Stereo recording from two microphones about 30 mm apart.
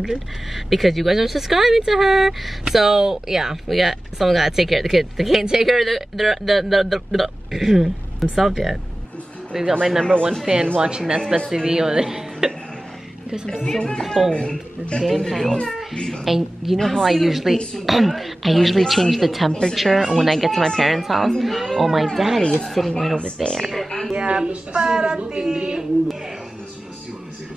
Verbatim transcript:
because you guys are subscribing to her. So yeah, we got someone gotta take care of the kid. They can't take her the the the the, the themselves yet. We've got my number one fan watching that Betsy V over there. Because I'm so cold, this damn house. And you know how I usually I usually change the temperature when I get to my parents' house? Oh, my daddy is sitting right over there. Yeah,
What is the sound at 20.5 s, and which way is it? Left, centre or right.
Speech, centre.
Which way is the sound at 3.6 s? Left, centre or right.
Centre.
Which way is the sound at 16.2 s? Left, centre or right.
Centre.